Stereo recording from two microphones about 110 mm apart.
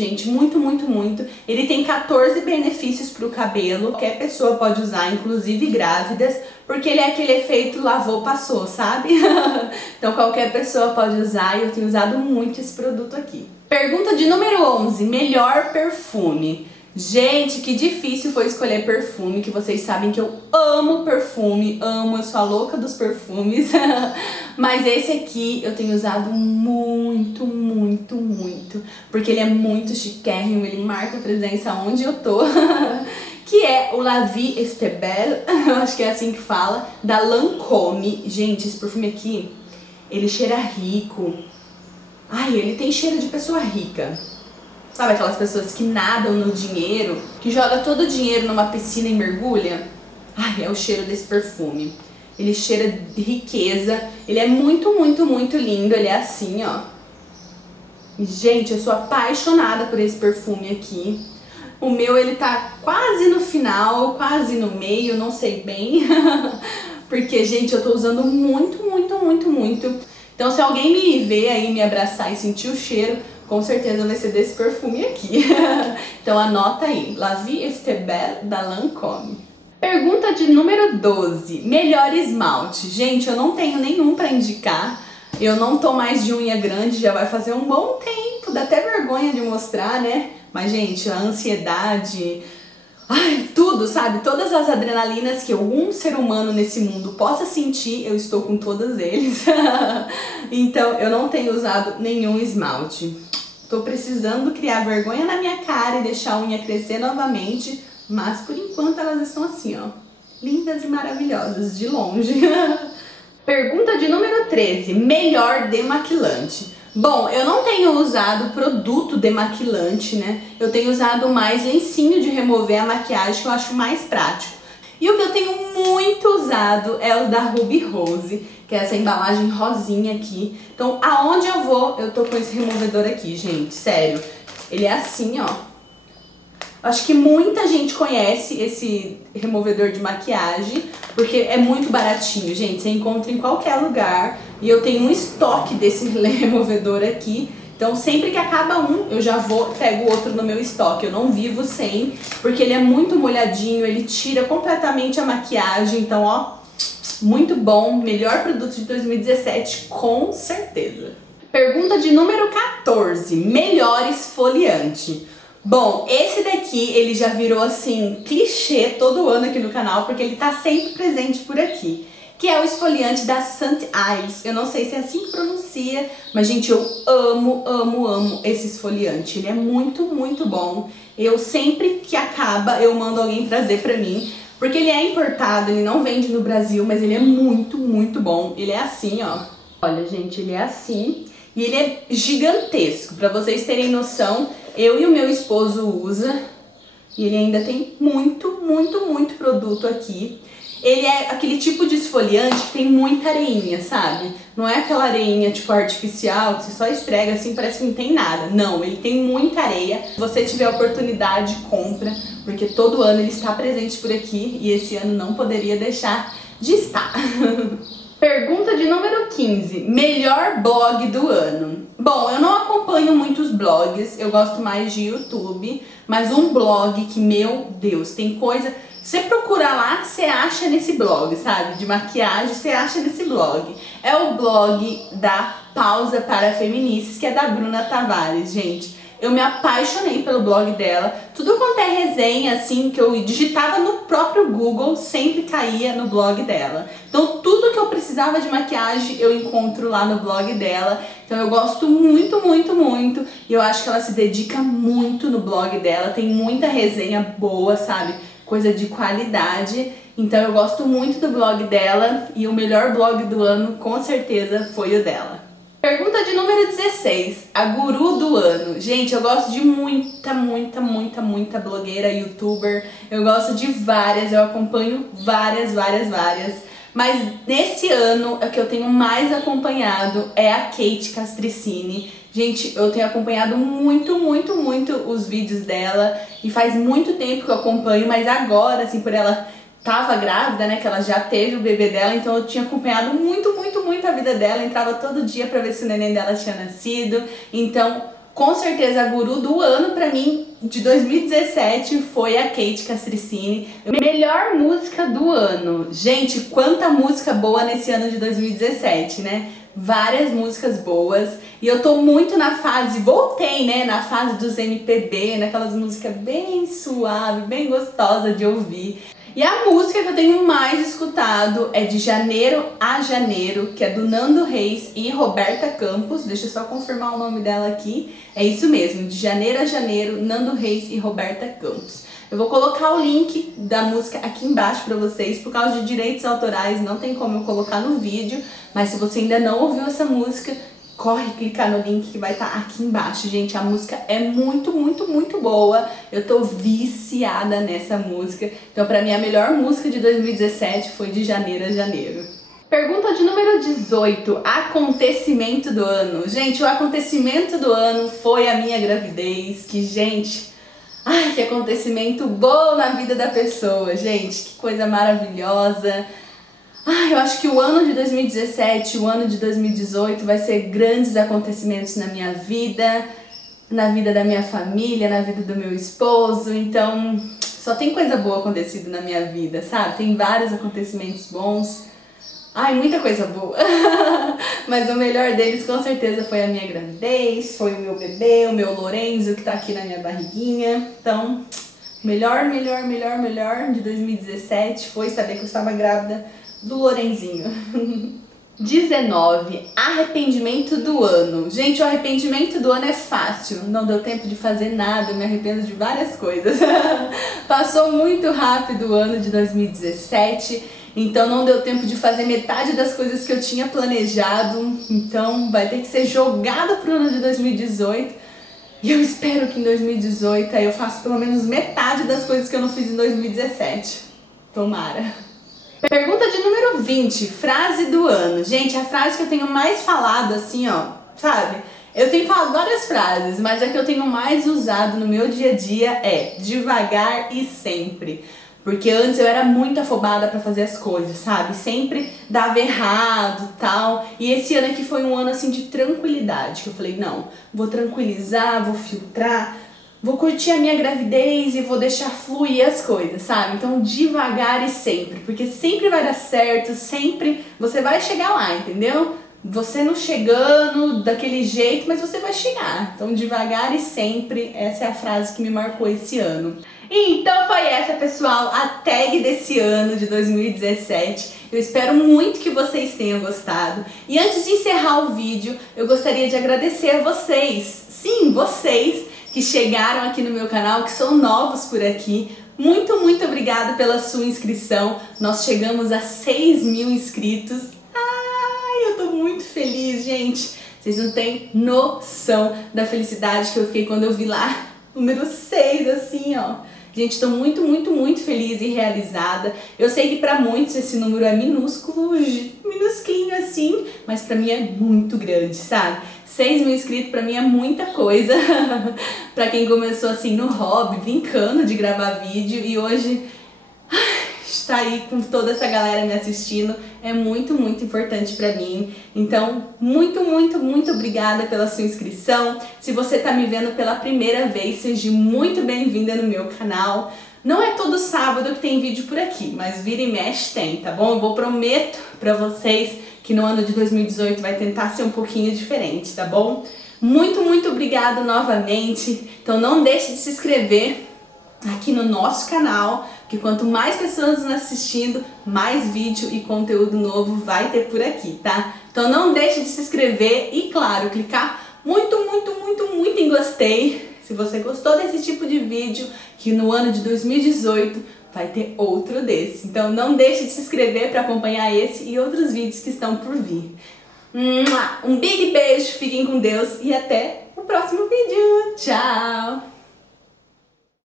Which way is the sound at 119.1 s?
10° left (ahead or behind).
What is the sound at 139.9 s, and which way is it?
Speech, 5° left (ahead or behind).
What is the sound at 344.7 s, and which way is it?
A woman's voice, 20° left (ahead or behind).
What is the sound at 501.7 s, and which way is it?
A woman's voice, 5° left (ahead or behind).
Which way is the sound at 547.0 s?
5° left (ahead or behind).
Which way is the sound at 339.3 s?
20° left (ahead or behind).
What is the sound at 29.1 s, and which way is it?
A woman's voice, 10° left (ahead or behind).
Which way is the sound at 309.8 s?
10° left (ahead or behind).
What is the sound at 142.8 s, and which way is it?
A woman's voice, 5° left (ahead or behind).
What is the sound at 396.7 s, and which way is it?
Speech, 10° left (ahead or behind).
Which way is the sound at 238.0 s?
5° left (ahead or behind).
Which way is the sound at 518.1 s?
10° left (ahead or behind).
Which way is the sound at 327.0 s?
15° left (ahead or behind).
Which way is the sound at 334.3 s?
5° left (ahead or behind).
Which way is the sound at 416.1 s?
25° left (ahead or behind).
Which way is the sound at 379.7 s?
15° left (ahead or behind).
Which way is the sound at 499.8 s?
5° left (ahead or behind).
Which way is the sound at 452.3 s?
10° left (ahead or behind).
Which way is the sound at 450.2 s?
5° left (ahead or behind).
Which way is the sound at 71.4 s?
10° left (ahead or behind).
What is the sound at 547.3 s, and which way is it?
A woman's voice, 5° left (ahead or behind).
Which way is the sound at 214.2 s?
5° left (ahead or behind).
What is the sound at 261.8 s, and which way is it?
A woman's voice, 10° left (ahead or behind).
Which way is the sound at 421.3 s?
10° left (ahead or behind).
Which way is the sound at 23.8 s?
10° left (ahead or behind).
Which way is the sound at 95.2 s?
5° left (ahead or behind).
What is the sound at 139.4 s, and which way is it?
Speech, 15° left (ahead or behind).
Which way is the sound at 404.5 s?
10° left (ahead or behind).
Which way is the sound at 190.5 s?
10° left (ahead or behind).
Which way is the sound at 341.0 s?
5° left (ahead or behind).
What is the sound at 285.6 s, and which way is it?
A woman's voice, 5° left (ahead or behind).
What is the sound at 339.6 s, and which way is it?
Speech, 5° left (ahead or behind).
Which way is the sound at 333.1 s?
5° left (ahead or behind).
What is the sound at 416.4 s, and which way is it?
A woman's voice, 5° left (ahead or behind).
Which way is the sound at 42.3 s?
10° left (ahead or behind).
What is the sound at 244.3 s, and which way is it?
A woman's voice, 20° left (ahead or behind).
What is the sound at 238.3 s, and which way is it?
Speech, 5° left (ahead or behind).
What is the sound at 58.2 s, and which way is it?
A woman's voice, 5° left (ahead or behind).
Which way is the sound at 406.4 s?
10° left (ahead or behind).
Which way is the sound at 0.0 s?
5° left (ahead or behind).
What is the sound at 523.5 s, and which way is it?
A woman's voice, 10° left (ahead or behind).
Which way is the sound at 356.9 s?
5° left (ahead or behind).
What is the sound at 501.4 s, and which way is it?
A woman's voice, 15° left (ahead or behind).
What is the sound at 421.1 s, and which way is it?
A woman's voice, 20° left (ahead or behind).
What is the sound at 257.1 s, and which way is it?
A woman's voice, 20° left (ahead or behind).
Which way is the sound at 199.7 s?
10° left (ahead or behind).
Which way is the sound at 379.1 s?
25° left (ahead or behind).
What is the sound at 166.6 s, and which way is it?
A woman's voice, 5° left (ahead or behind).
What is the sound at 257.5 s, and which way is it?
Speech, 5° left (ahead or behind).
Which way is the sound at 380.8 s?
10° left (ahead or behind).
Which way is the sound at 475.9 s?
10° left (ahead or behind).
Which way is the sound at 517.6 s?
20° left (ahead or behind).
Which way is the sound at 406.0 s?
25° left (ahead or behind).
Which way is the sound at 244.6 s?
5° left (ahead or behind).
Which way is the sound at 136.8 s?
5° left (ahead or behind).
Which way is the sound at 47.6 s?
5° left (ahead or behind).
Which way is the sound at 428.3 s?
5° left (ahead or behind).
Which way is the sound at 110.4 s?
15° left (ahead or behind).